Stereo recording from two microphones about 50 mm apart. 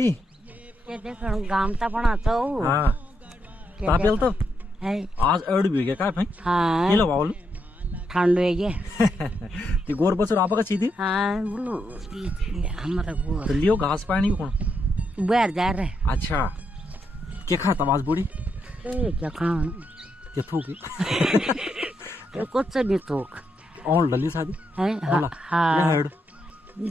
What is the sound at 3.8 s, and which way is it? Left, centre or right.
A man's voice, right.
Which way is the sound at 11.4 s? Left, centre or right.
Right.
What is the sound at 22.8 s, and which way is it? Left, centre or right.
Speech, right.